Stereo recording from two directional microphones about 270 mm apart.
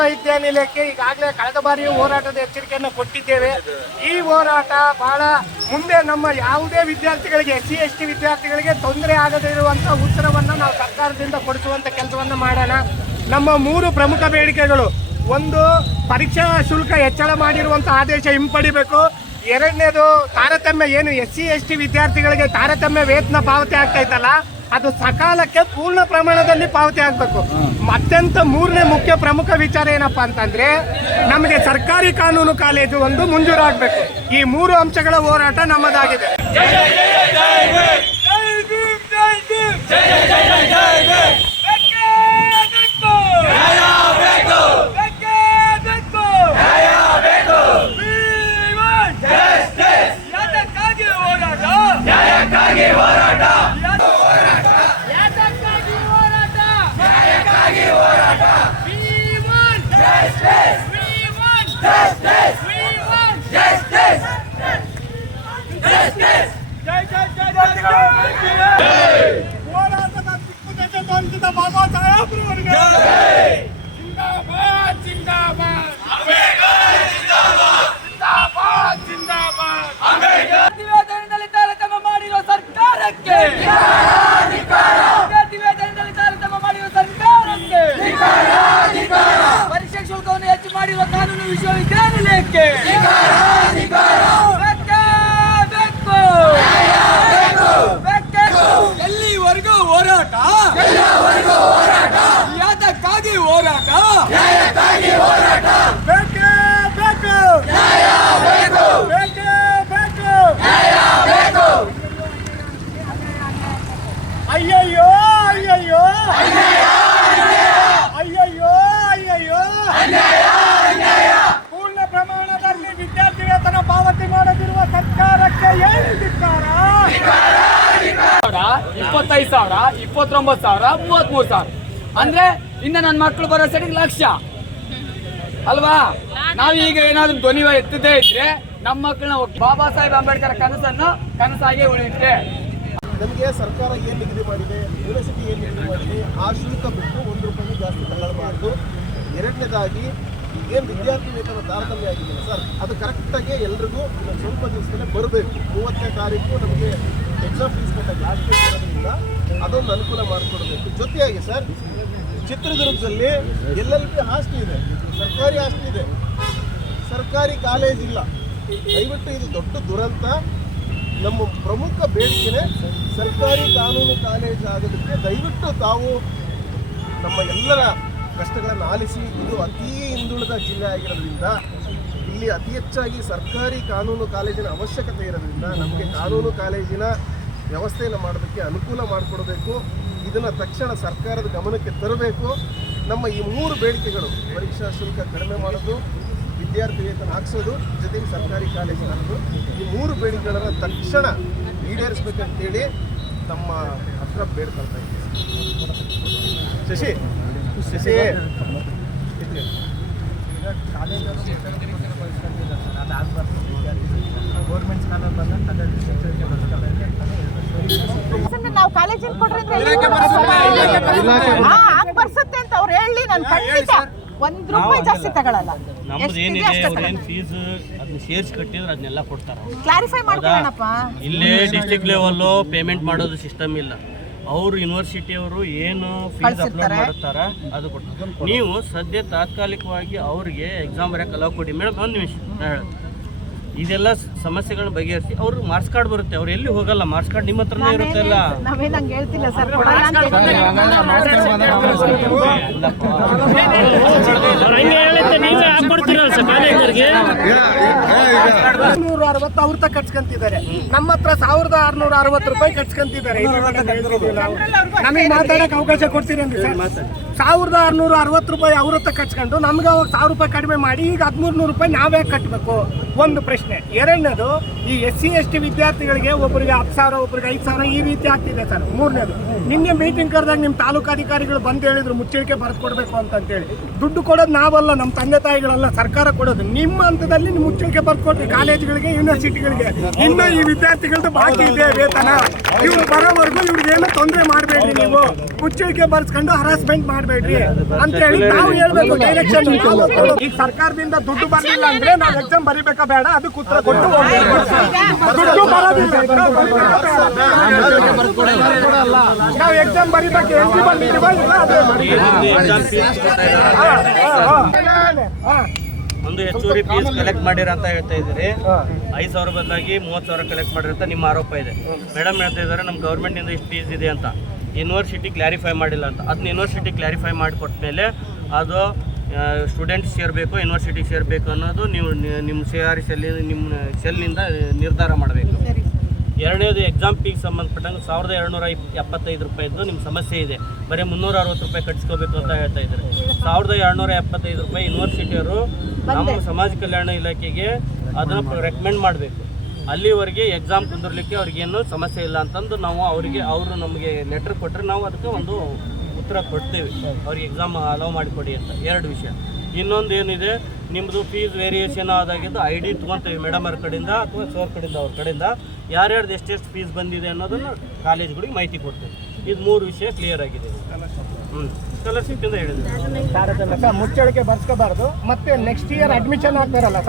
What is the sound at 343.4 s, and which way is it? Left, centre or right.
Speech, centre.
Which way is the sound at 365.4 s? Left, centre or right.
Centre.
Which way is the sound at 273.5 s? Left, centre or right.
Centre.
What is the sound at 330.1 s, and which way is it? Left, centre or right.
Speech, centre.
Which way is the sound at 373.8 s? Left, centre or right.
Right.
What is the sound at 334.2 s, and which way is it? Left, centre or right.
Speech, centre.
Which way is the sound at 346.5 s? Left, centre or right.
Centre.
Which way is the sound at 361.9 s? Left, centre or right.
Centre.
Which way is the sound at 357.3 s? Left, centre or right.
Centre.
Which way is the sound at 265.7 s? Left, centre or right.
Centre.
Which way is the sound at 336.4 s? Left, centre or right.
Centre.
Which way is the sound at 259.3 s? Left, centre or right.
Centre.